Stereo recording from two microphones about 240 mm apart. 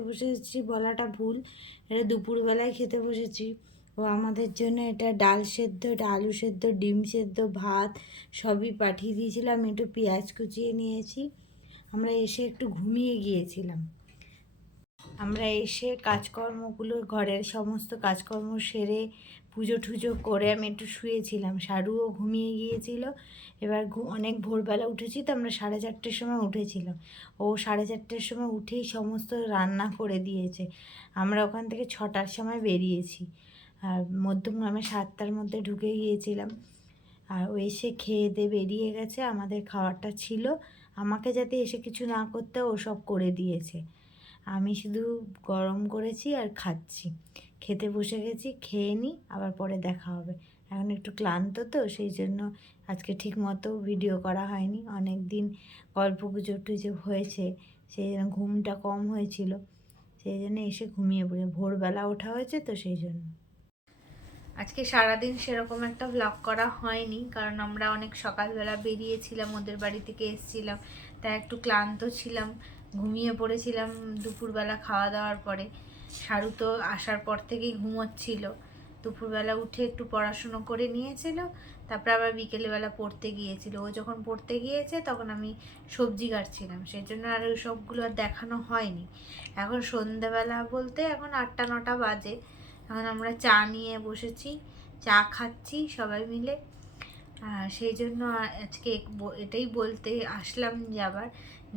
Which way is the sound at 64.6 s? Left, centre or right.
Centre.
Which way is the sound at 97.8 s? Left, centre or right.
Centre.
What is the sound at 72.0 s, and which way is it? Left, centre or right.
Speech, centre.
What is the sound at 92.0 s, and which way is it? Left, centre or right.
A woman's voice, centre.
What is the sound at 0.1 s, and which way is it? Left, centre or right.
Speech, left.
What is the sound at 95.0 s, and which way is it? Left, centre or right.
A woman's voice, centre.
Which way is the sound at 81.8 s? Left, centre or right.
Centre.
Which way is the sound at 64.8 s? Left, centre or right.
Centre.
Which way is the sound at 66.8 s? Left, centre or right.
Centre.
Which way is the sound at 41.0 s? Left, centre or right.
Centre.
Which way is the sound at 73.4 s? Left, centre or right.
Centre.